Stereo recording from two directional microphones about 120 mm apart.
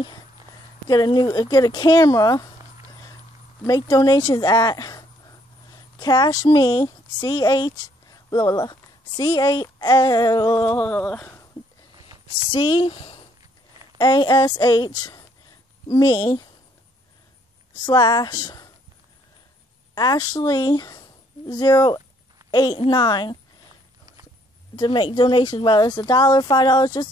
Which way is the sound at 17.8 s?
35° left (ahead or behind).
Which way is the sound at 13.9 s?
40° left (ahead or behind).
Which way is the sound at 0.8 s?
35° left (ahead or behind).